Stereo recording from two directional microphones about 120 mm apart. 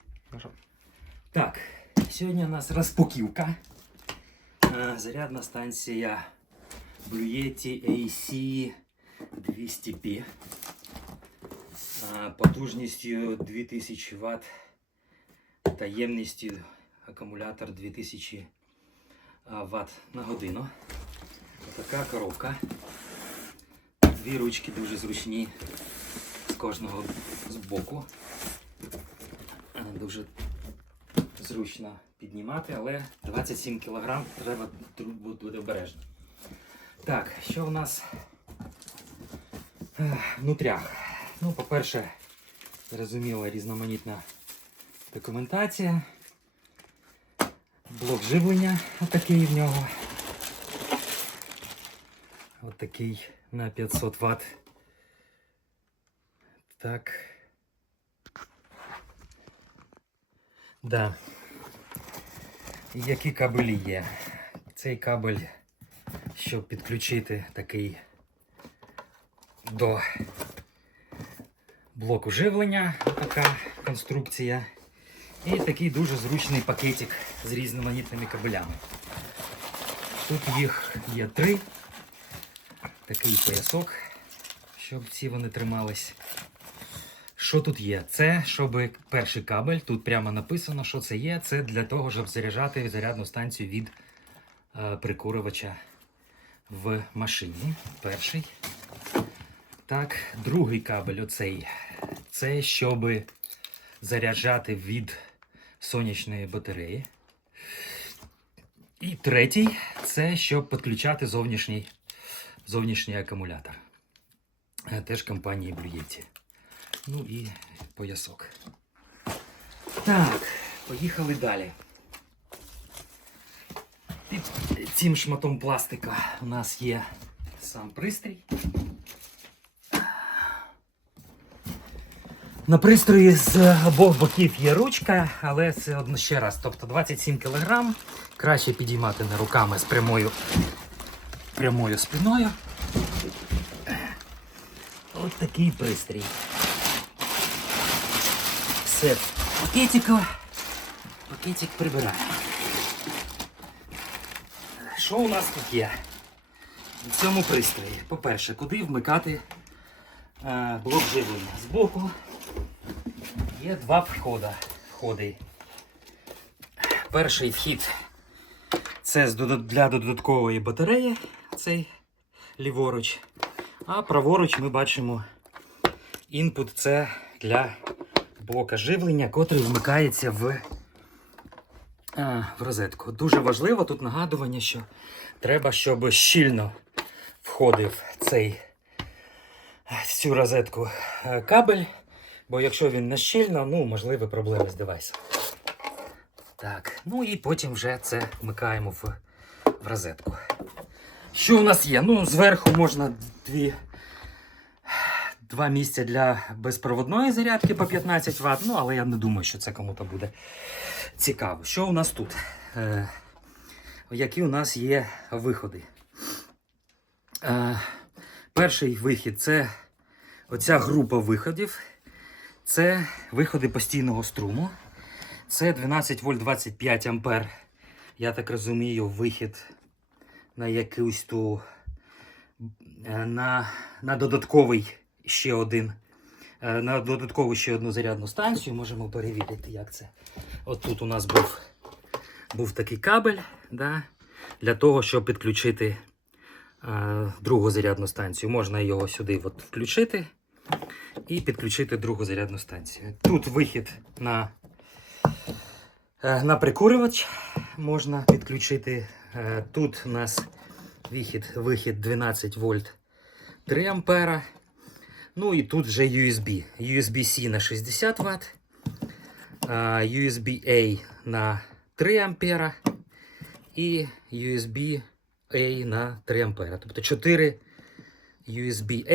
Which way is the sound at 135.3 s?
10° right (ahead or behind).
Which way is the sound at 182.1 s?
40° right (ahead or behind).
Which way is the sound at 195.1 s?
45° right (ahead or behind).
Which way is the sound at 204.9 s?
40° right (ahead or behind).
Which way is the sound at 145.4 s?
20° right (ahead or behind).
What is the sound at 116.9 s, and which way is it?
Speech, 10° right (ahead or behind).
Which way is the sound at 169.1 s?
65° right (ahead or behind).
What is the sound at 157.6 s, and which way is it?
Speech, 85° right.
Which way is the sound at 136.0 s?
30° right (ahead or behind).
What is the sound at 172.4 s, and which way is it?
Cutlery, 45° right (ahead or behind).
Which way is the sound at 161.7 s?
90° right.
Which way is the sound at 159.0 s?
45° right (ahead or behind).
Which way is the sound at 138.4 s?
40° right (ahead or behind).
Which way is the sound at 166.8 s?
65° right (ahead or behind).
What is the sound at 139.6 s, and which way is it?
Speech, 40° right (ahead or behind).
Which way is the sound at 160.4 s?
45° right (ahead or behind).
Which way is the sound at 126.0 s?
70° right (ahead or behind).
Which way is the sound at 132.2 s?
60° right (ahead or behind).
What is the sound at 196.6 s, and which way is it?
Speech, centre (ahead or behind).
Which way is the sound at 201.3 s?
40° right (ahead or behind).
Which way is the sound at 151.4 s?
50° right (ahead or behind).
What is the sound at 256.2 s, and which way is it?
Speech, 30° right (ahead or behind).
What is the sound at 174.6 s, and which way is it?
Speech, 80° right.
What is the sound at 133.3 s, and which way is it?
Speech, centre (ahead or behind).